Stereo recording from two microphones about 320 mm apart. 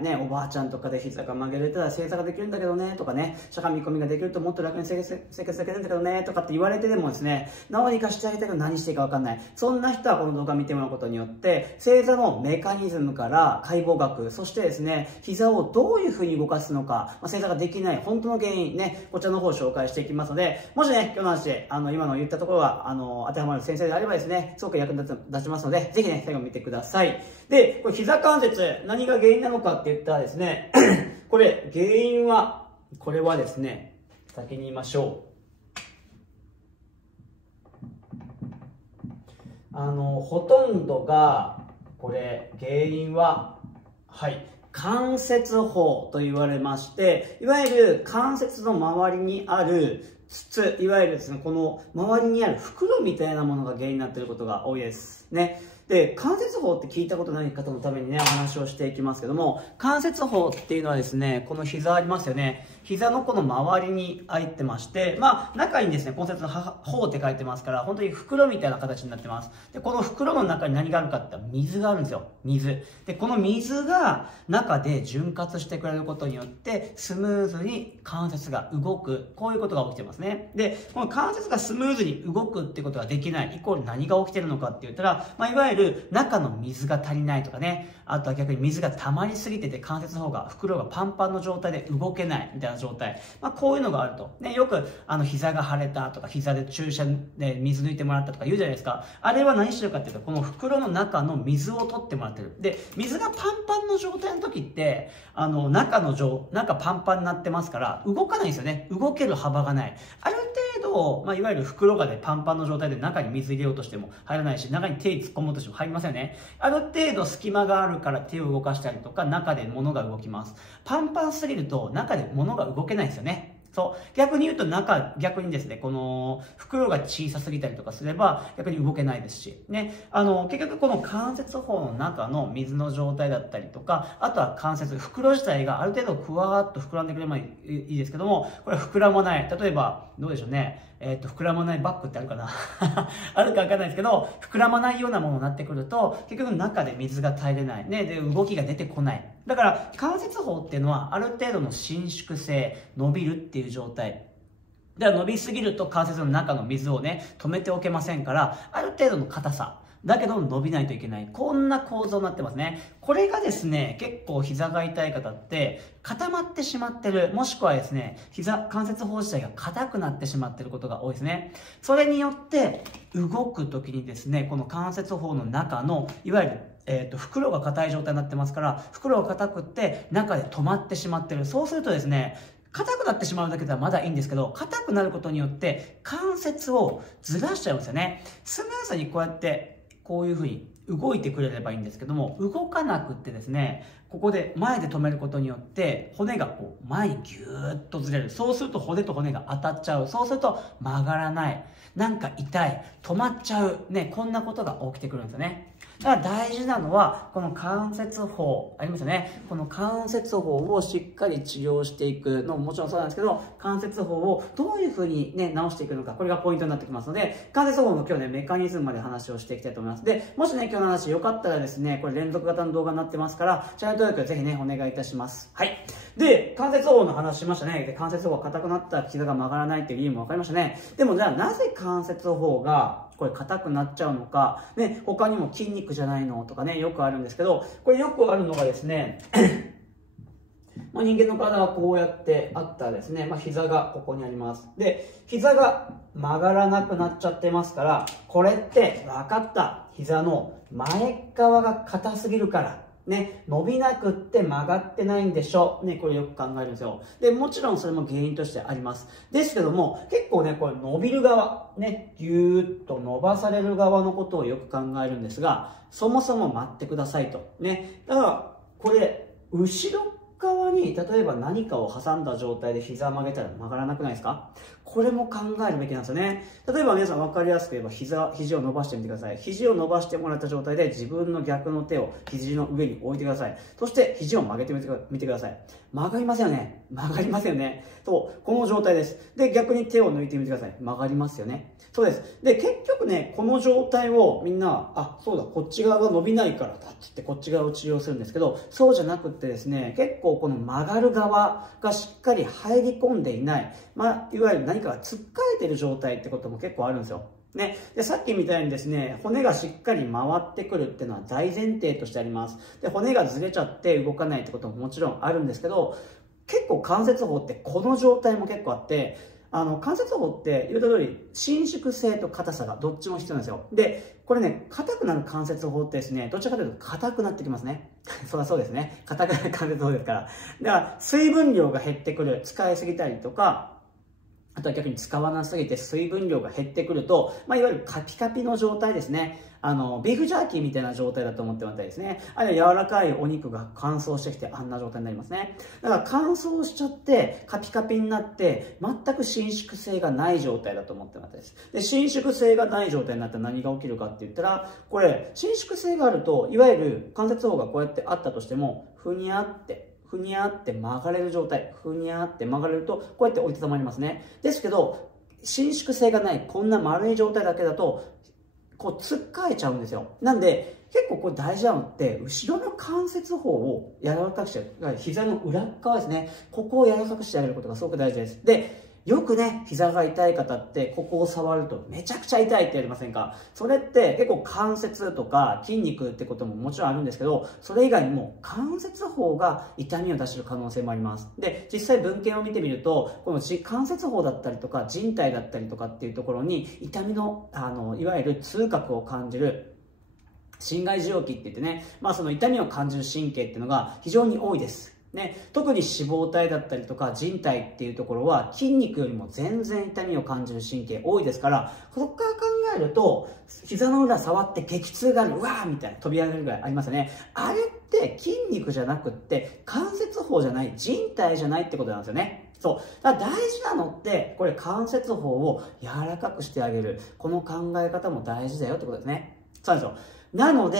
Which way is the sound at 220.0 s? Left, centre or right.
Centre.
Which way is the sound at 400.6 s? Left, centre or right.
Centre.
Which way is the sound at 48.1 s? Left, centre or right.
Centre.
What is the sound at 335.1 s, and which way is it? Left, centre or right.
Speech, centre.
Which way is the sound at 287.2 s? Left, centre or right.
Centre.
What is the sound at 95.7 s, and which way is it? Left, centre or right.
A man's voice, centre.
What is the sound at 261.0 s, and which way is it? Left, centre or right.
Speech, centre.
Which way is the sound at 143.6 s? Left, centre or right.
Centre.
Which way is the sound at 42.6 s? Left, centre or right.
Centre.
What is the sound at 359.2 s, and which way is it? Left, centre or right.
Speech, centre.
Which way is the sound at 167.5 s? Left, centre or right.
Centre.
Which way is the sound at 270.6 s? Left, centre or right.
Centre.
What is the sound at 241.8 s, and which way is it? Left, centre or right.
Speech, centre.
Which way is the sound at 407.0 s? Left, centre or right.
Centre.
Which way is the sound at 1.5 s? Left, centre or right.
Centre.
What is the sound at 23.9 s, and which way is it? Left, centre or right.
Speech, centre.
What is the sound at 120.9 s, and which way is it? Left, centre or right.
Speech, centre.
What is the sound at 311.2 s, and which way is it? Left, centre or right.
A man's voice, centre.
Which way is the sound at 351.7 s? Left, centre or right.
Centre.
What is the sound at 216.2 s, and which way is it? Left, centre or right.
A man's voice, centre.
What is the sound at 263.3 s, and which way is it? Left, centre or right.
Speech, centre.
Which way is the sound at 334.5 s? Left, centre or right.
Centre.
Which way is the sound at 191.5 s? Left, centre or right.
Centre.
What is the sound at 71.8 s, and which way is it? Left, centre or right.
Speech, centre.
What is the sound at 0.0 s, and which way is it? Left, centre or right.
Speech, centre.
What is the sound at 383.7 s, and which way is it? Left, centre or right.
Speech, centre.